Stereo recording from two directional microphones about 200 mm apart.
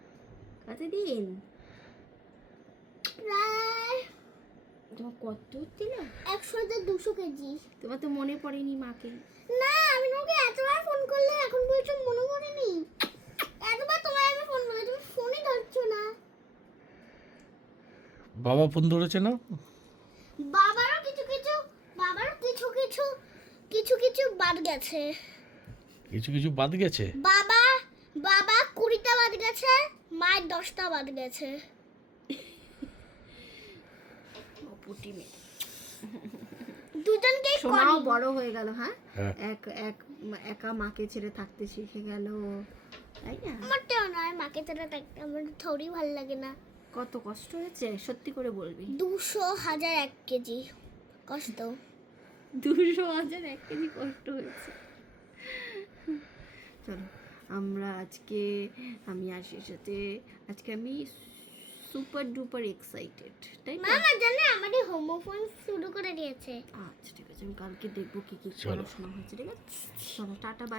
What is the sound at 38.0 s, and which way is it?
Speech, 15° right (ahead or behind).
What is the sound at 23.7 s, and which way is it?
A child's voice, centre (ahead or behind).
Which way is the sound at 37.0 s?
Centre (ahead or behind).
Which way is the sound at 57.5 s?
15° right (ahead or behind).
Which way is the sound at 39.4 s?
15° right (ahead or behind).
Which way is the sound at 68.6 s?
5° right (ahead or behind).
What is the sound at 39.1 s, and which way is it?
Speech, 5° left (ahead or behind).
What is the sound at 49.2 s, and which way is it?
A child's voice, centre (ahead or behind).